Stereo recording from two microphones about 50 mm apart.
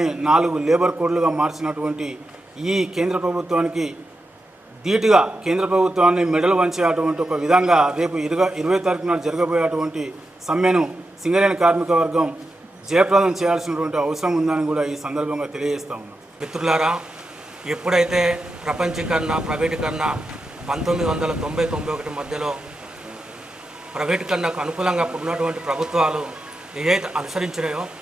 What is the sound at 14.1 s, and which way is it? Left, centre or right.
A man's voice, centre.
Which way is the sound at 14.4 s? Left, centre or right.
Right.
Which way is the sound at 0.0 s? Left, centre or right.
Centre.